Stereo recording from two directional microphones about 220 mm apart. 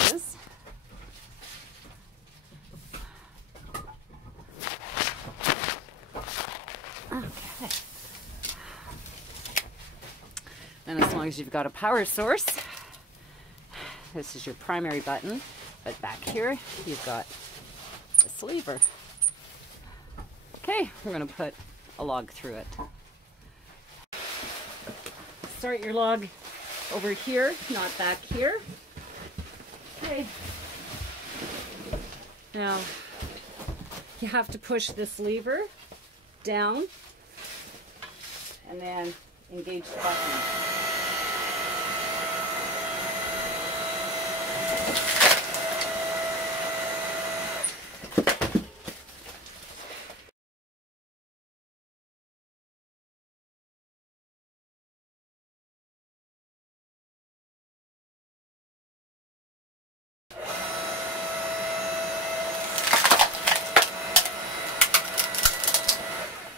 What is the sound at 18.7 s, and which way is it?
Speech, 15° left (ahead or behind).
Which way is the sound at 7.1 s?
10° right (ahead or behind).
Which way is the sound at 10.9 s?
Centre (ahead or behind).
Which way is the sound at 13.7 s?
Centre (ahead or behind).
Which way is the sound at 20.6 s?
5° left (ahead or behind).